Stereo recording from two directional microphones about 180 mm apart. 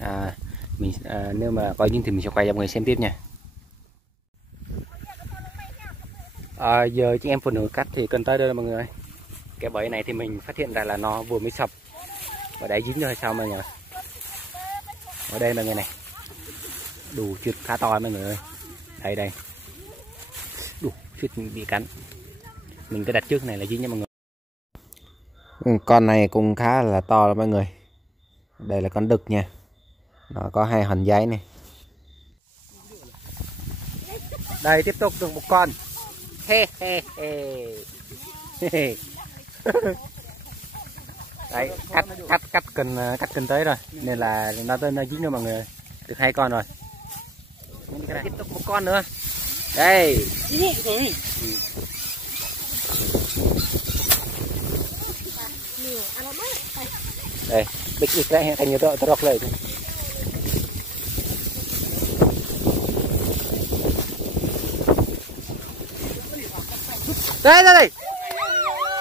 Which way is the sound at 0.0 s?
Centre (ahead or behind).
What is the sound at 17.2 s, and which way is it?
Speech, 10° right (ahead or behind).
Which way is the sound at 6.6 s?
10° right (ahead or behind).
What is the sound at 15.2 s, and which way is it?
Speech, 15° right (ahead or behind).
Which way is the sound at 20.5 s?
15° right (ahead or behind).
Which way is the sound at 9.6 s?
5° right (ahead or behind).